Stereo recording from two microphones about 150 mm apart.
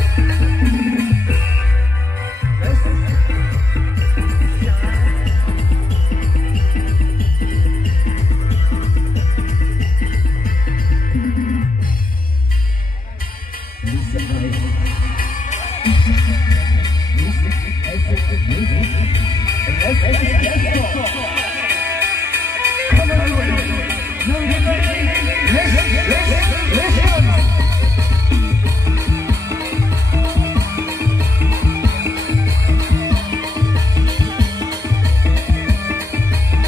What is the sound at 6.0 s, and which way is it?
Music, 65° left (ahead or behind).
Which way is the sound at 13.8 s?
85° left.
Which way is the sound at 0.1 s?
20° right (ahead or behind).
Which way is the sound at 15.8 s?
35° left (ahead or behind).